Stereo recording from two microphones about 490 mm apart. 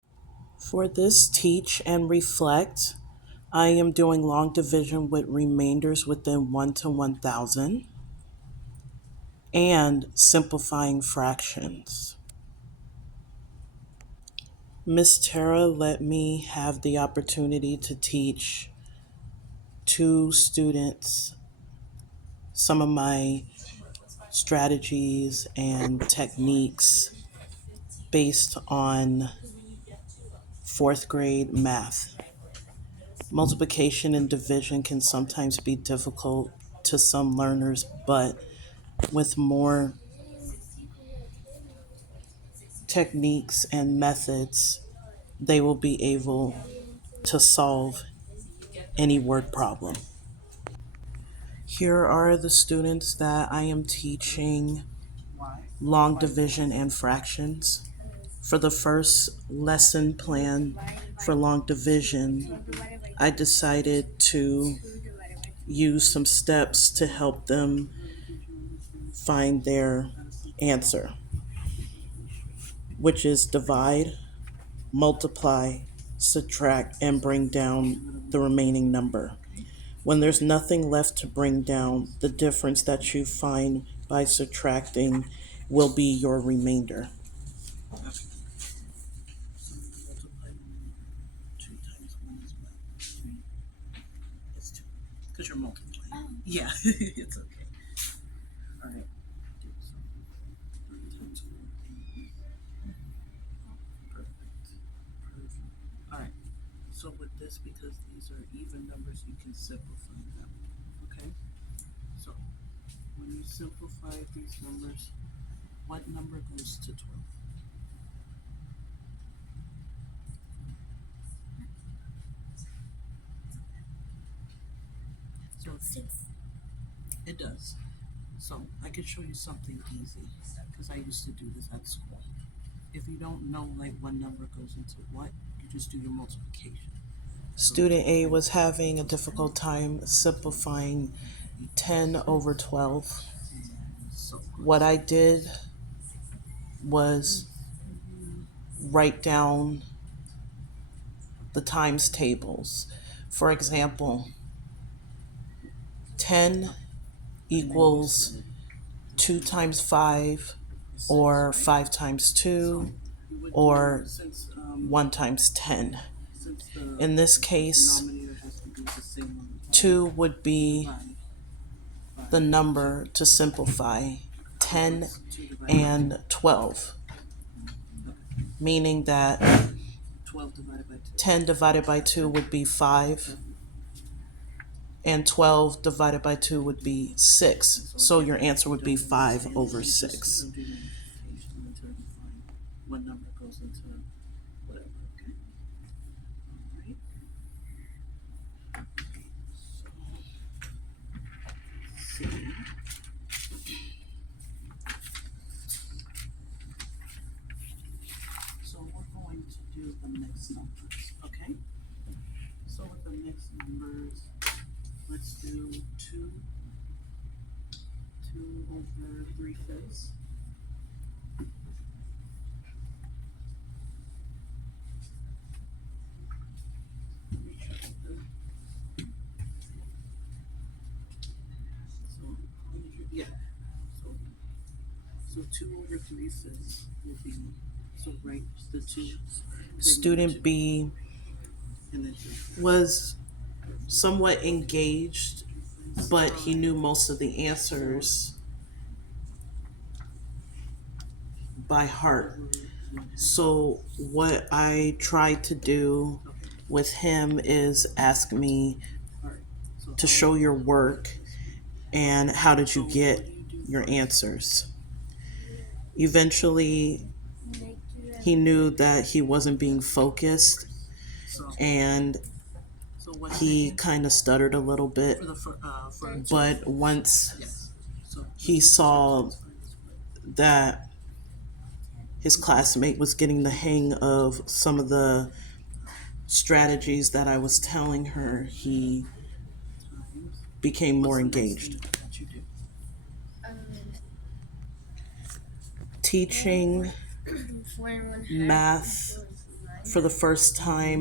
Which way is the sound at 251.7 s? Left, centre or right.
Left.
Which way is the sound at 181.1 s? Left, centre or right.
Left.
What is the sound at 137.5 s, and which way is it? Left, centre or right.
Speech, left.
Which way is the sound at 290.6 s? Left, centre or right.
Left.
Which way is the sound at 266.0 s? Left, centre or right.
Left.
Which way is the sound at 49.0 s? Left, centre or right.
Left.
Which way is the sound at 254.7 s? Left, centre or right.
Left.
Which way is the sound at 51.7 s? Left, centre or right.
Left.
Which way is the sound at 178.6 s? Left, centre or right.
Left.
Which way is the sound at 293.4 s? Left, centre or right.
Left.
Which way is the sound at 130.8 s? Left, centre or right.
Left.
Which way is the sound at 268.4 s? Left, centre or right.
Left.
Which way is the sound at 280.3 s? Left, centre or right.
Left.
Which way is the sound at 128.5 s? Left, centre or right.
Left.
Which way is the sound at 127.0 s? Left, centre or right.
Left.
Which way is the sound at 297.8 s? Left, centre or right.
Left.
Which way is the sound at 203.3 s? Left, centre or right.
Left.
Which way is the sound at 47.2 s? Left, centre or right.
Left.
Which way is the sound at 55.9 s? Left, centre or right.
Left.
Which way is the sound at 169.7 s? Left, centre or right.
Left.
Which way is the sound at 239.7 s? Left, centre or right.
Left.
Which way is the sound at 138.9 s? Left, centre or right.
Left.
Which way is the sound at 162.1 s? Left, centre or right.
Left.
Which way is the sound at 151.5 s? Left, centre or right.
Left.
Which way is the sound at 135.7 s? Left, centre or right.
Left.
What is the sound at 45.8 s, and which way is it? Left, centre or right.
Speech, left.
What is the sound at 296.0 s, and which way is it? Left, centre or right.
Speech, left.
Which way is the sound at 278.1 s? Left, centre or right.
Left.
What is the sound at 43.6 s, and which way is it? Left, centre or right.
Speech, left.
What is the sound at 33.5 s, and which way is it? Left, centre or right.
Speech, left.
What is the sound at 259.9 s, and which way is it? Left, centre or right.
Speech, left.